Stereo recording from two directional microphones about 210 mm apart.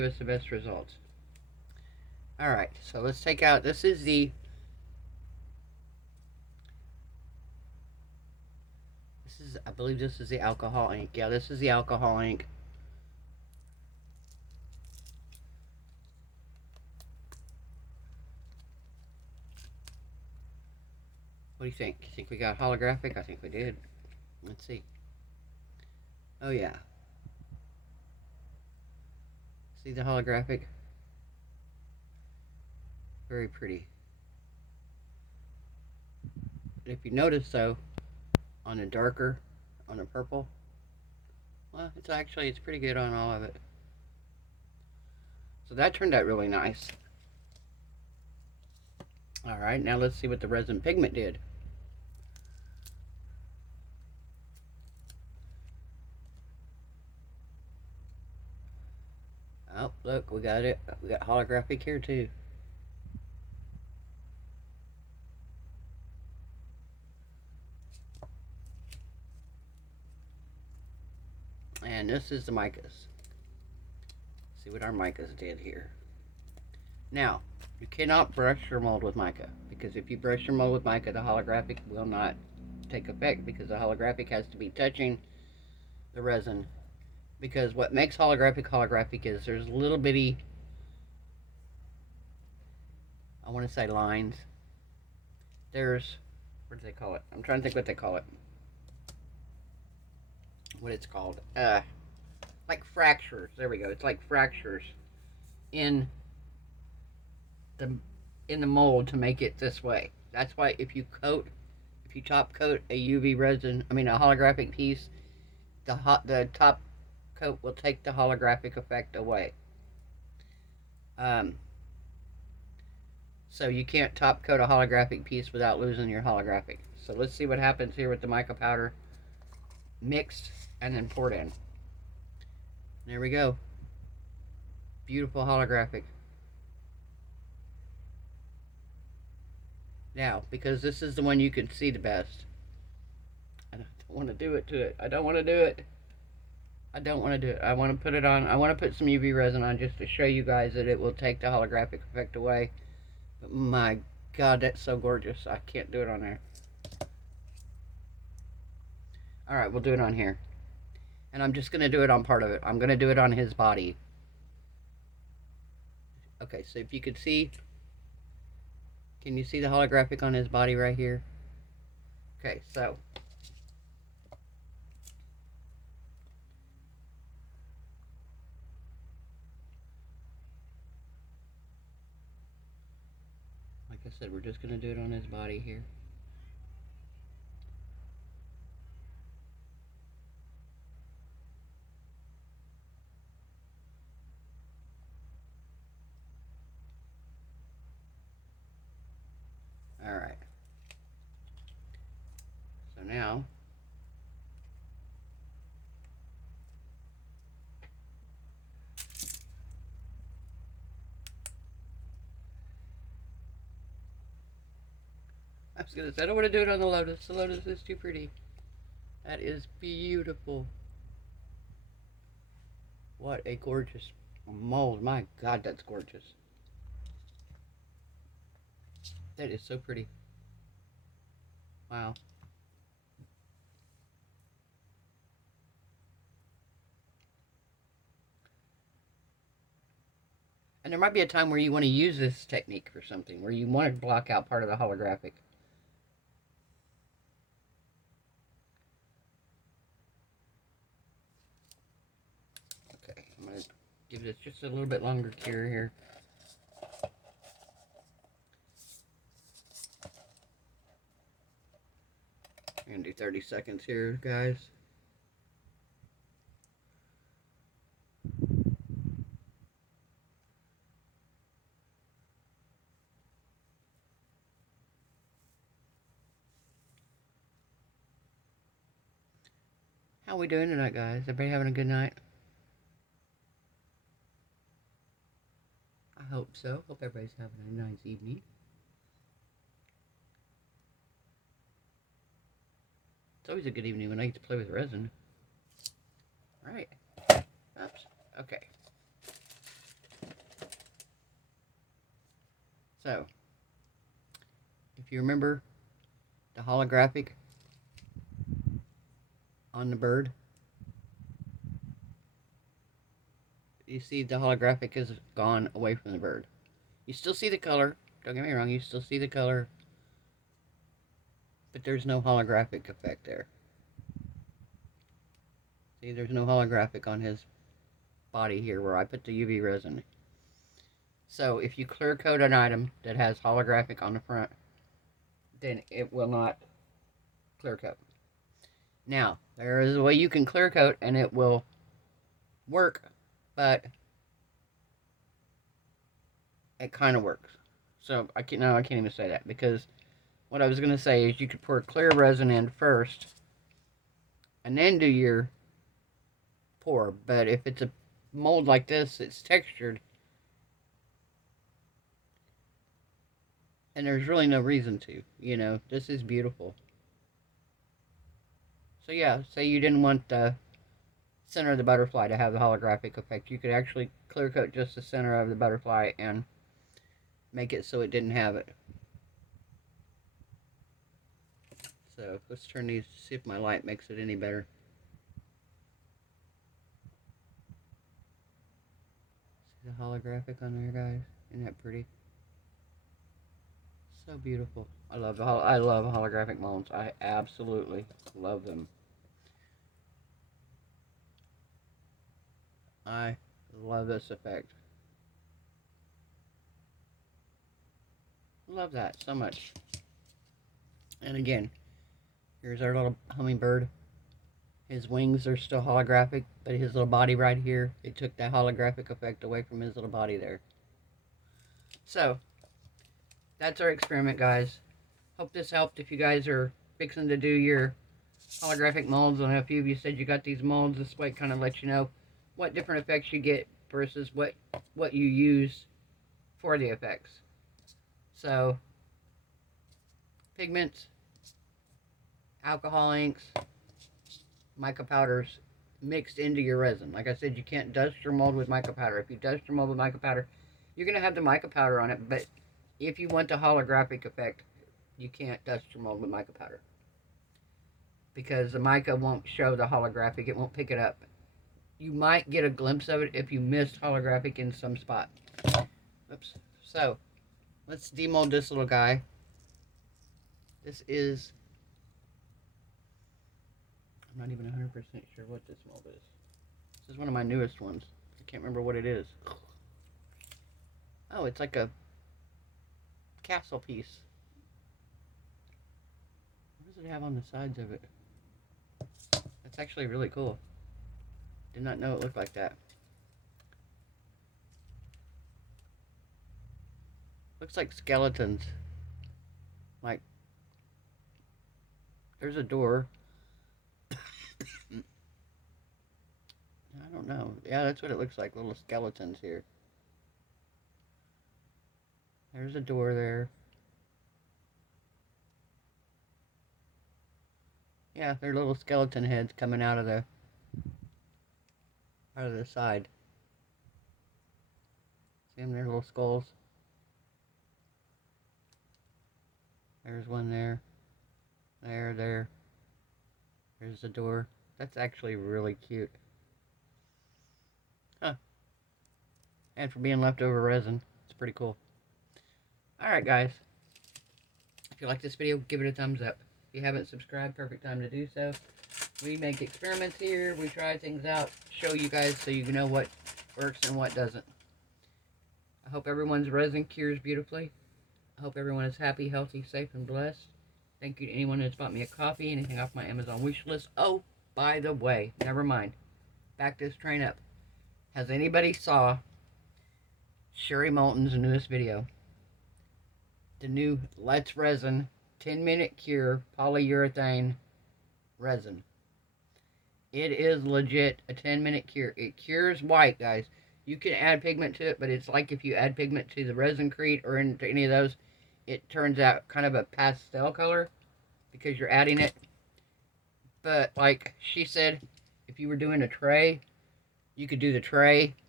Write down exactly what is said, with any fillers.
Give us the best results. Alright, so let's take out, this is the, this is, I believe this is the alcohol ink. Yeah, this is the alcohol ink. What do you think? You think we got holographic? I think we did. Let's see. Oh yeah. See the holographic? Very pretty. If you notice though, on the darker, on the purple, well, it's actually, it's pretty good on all of it. So that turned out really nice. Alright, now let's see what the resin pigment did. Oh, look, we got it. We got holographic here too. And this is the micas. See what our micas did here. Now, you cannot brush your mold with mica, because if you brush your mold with mica, the holographic will not take effect, because the holographic has to be touching the resin. Because what makes holographic holographic is there's little bitty, I want to say lines. There's, what do they call it? I'm trying to think what they call it. What it's called. Uh, like fractures. There we go. It's like fractures in the in the mold to make it this way. That's why if you coat, if you top coat a U V resin, I mean a holographic piece, the hot the top coat will take the holographic effect away. Um, so you can't top coat a holographic piece without losing your holographic. So let's see what happens here with the mica powder mixed and then poured in. There we go. Beautiful holographic. Now, because this is the one you can see the best, I don't want to do it to it. I don't want to do it. I don't want to do it. I want to put it on. I want to put some U V resin on just to show you guys that it will take the holographic effect away. But my God, that's so gorgeous. I can't do it on there. Alright, we'll do it on here. And I'm just going to do it on part of it. I'm going to do it on his body. Okay, so if you could see, can you see the holographic on his body right here? Okay, so like I said, we're just going to do it on his body here. Alright, so now I was gonna say I don't want to do it on the Lotus. The Lotus is too pretty. That is beautiful. What a gorgeous mold. My God, that's gorgeous. That is so pretty. Wow. And there might be a time where you want to use this technique for something, where you want to block out part of the holographic. Okay, I'm going to give this just a little bit longer cure here. I'm going to do thirty seconds here, guys. How we doing tonight, guys? Everybody having a good night? I hope so. Hope everybody's having a nice evening. It's always a good evening when I get to play with resin. Alright. Oops. Okay. So, if you remember the holographic on the bird, you see the holographic has gone away from the bird. You still see the color, don't get me wrong, you still see the color, but there's no holographic effect there. See, there's no holographic on his body here where I put the U V resin. So if you clear coat an item that has holographic on the front, then it will not clear coat. Now, there is a way you can clear coat and it will work, but it kind of works. So I can't, no, I can't even say that, because what I was going to say is you could pour clear resin in first and then do your pour. But if it's a mold like this, it's textured, and there's really no reason to, you know, this is beautiful. So yeah, say you didn't want the center of the butterfly to have the holographic effect, you could actually clear coat just the center of the butterfly and make it so it didn't have it. So let's turn these to see if my light makes it any better. See the holographic on there, guys? Isn't that pretty? So beautiful. I love the I love holographic molds. I absolutely love them. I love this effect. Love that so much. And again, here's our little hummingbird. His wings are still holographic, but his little body right here, they took that holographic effect away from his little body there. So, that's our experiment, guys. Hope this helped if you guys are fixing to do your holographic molds. I know a few of you said you got these molds. This way kind of lets you know what different effects you get versus what, what you use for the effects. So, pigments, alcohol inks, mica powders mixed into your resin. Like I said, you can't dust your mold with mica powder. If you dust your mold with mica powder, you're going to have the mica powder on it, but if you want the holographic effect, you can't dust your mold with mica powder, because the mica won't show the holographic. It won't pick it up. You might get a glimpse of it if you missed holographic in some spot. Oops. So, let's demold this little guy. This is, I'm not even one hundred percent sure what this mold is. This is one of my newest ones. I can't remember what it is. Oh, it's like a castle piece. What does it have on the sides of it? That's actually really cool. Did not know it looked like that. Looks like skeletons. Like, there's a door. I don't know. Yeah, that's what it looks like. Little skeletons here. There's a door there. Yeah, they're little skeleton heads coming out of the out of the side. See them? They're little skulls. There's one there. There, there. There's the door. That's actually really cute. Huh. And for being leftover resin, it's pretty cool. Alright, guys. If you like this video, give it a thumbs up. If you haven't subscribed, perfect time to do so. We make experiments here. We try things out, show you guys so you know what works and what doesn't. I hope everyone's resin cures beautifully. I hope everyone is happy, healthy, safe, and blessed. Thank you to anyone that's bought me a coffee, anything off my Amazon wish list. Oh, by the way, never mind. Back this train up. Has anybody saw Sherry Moulton's newest video? The new Let's Resin ten minute Cure polyurethane resin. It is legit a ten minute cure. It cures white, guys. You can add pigment to it, but it's like if you add pigment to the Resin-Crete or into any of those, it turns out kind of a pastel color because you're adding it. But like she said, if you were doing a tray, you could do the tray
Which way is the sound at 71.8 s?
60° right (ahead or behind).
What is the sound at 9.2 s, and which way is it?
Speech, 55° right (ahead or behind).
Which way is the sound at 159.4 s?
60° right (ahead or behind).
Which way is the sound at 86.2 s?
60° right (ahead or behind).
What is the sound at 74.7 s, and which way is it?
Speech, 55° right (ahead or behind).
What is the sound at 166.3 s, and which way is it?
Speech, 60° right (ahead or behind).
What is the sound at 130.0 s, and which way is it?
Speech, 60° right (ahead or behind).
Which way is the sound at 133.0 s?
60° right (ahead or behind).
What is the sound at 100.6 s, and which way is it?
Speech, 60° right (ahead or behind).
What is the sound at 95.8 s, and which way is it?
Speech, 60° right (ahead or behind).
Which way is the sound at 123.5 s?
60° right (ahead or behind).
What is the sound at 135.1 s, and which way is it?
Speech, 60° right (ahead or behind).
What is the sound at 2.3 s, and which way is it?
Speech, 60° right (ahead or behind).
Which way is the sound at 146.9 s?
60° right (ahead or behind).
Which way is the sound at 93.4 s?
60° right (ahead or behind).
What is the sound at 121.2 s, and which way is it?
Speech, 55° right (ahead or behind).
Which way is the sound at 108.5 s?
60° right (ahead or behind).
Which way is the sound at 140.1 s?
55° right (ahead or behind).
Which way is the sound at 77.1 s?
60° right (ahead or behind).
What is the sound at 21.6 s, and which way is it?
Speech, 60° right (ahead or behind).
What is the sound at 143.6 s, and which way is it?
Speech, 60° right (ahead or behind).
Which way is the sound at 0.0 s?
60° right (ahead or behind).